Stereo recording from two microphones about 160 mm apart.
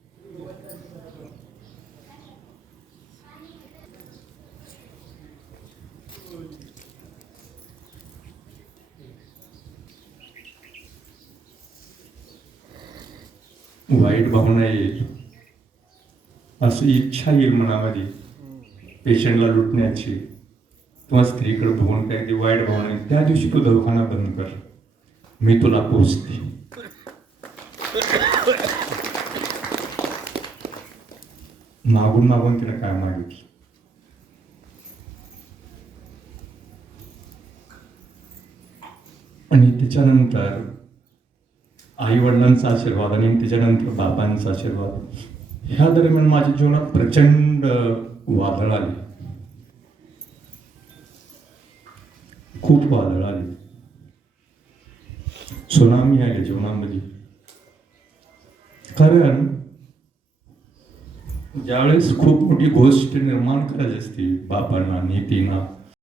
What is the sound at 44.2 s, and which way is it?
Speech, 30° right (ahead or behind).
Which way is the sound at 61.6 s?
35° right (ahead or behind).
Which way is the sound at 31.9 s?
35° right (ahead or behind).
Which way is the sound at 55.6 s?
35° right (ahead or behind).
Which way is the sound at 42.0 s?
30° right (ahead or behind).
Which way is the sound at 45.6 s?
35° right (ahead or behind).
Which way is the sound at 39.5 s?
35° right (ahead or behind).